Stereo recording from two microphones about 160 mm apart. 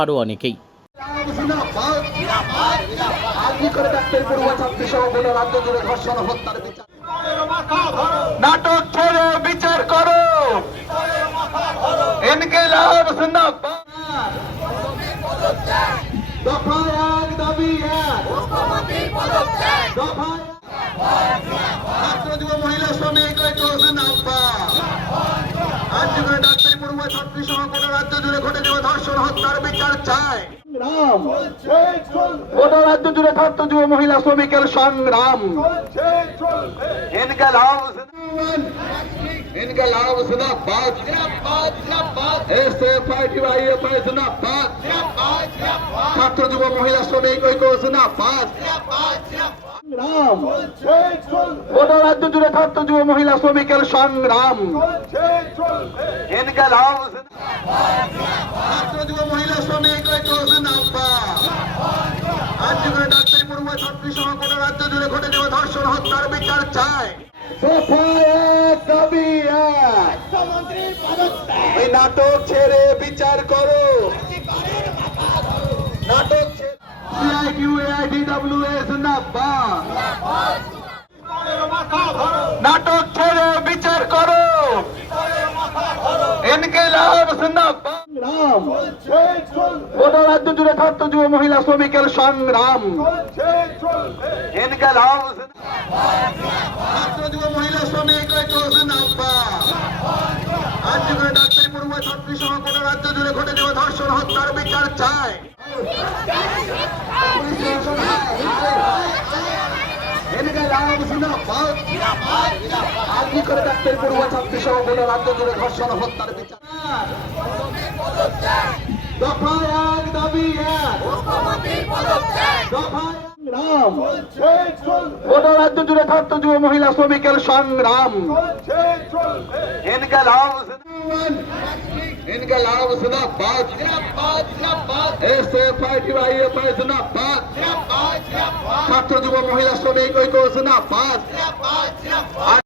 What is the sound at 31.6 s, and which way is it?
A man's voice, 40° left (ahead or behind).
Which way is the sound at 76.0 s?
60° left (ahead or behind).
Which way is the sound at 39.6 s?
35° right (ahead or behind).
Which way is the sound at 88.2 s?
55° left (ahead or behind).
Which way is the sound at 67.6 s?
70° left (ahead or behind).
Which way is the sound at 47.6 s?
30° right (ahead or behind).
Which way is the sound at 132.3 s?
35° right (ahead or behind).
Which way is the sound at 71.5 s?
55° left (ahead or behind).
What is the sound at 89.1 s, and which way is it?
A man's voice, 40° left (ahead or behind).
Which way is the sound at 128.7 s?
25° left (ahead or behind).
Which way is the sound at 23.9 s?
20° left (ahead or behind).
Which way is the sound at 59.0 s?
25° left (ahead or behind).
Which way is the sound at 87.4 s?
10° right (ahead or behind).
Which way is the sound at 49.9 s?
55° left (ahead or behind).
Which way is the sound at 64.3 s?
20° left (ahead or behind).